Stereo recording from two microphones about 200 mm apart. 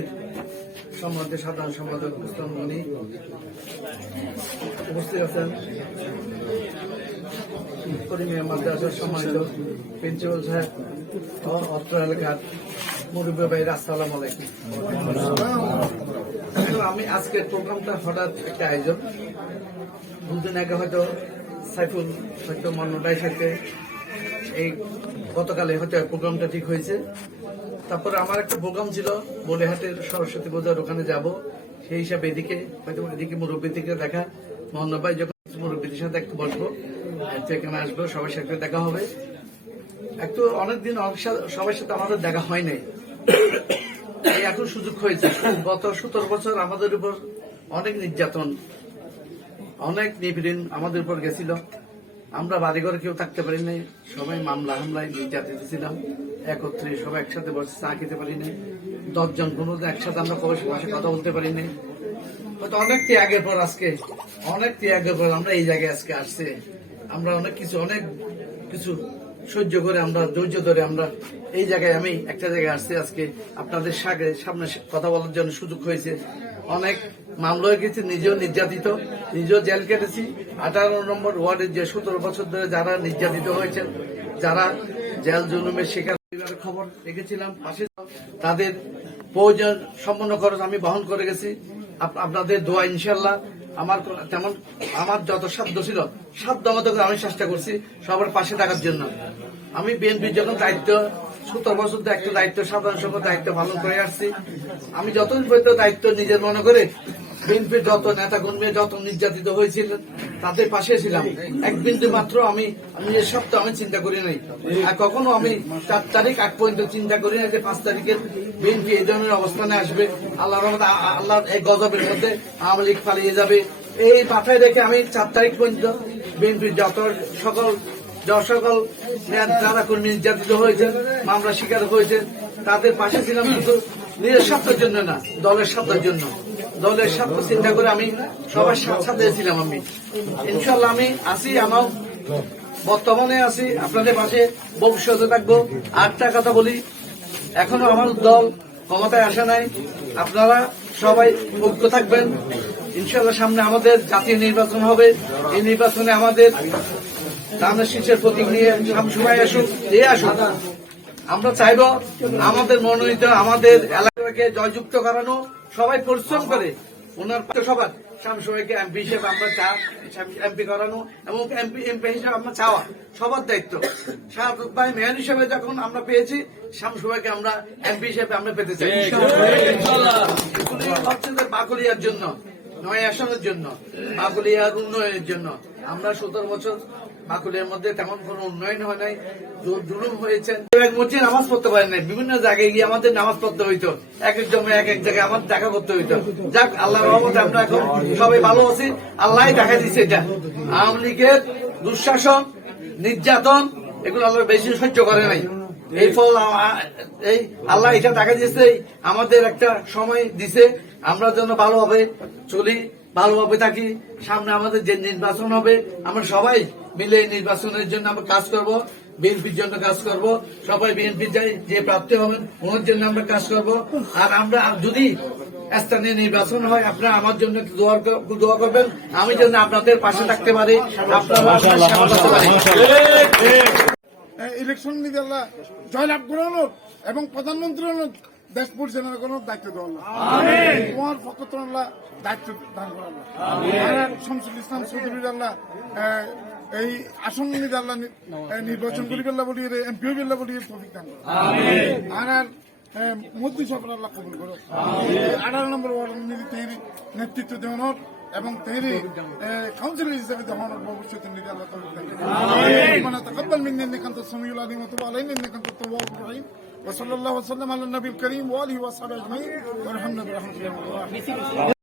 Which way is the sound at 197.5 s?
Centre (ahead or behind).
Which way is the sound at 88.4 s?
Centre (ahead or behind).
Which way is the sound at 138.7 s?
Centre (ahead or behind).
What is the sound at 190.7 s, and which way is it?
Speech, centre (ahead or behind).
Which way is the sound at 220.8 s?
35° left (ahead or behind).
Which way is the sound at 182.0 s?
Centre (ahead or behind).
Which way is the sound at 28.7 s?
Centre (ahead or behind).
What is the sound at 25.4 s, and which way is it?
A man's voice, centre (ahead or behind).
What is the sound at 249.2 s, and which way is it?
A man's voice, centre (ahead or behind).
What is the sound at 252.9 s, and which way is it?
Speech, 30° right (ahead or behind).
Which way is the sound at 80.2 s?
Centre (ahead or behind).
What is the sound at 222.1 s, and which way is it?
Speech, 50° left (ahead or behind).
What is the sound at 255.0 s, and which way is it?
Speech, 15° right (ahead or behind).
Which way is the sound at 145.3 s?
Centre (ahead or behind).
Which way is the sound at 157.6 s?
Centre (ahead or behind).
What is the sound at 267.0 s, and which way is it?
A man's voice, centre (ahead or behind).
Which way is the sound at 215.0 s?
10° left (ahead or behind).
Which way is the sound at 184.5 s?
Centre (ahead or behind).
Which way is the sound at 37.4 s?
Centre (ahead or behind).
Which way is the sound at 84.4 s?
Centre (ahead or behind).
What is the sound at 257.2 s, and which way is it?
A man's voice, centre (ahead or behind).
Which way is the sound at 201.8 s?
15° right (ahead or behind).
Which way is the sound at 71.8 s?
Centre (ahead or behind).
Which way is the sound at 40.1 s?
Centre (ahead or behind).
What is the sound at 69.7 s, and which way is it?
A man's voice, 55° left (ahead or behind).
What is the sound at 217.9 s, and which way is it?
A man's voice, 15° left (ahead or behind).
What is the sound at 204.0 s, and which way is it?
A man's voice, centre (ahead or behind).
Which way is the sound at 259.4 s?
15° left (ahead or behind).